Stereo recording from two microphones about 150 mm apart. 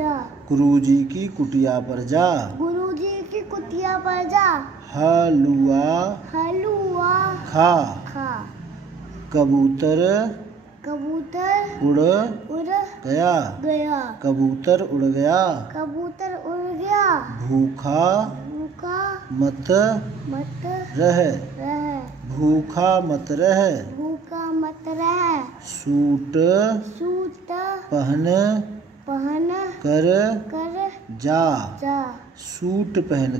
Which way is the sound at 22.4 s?
20° right (ahead or behind).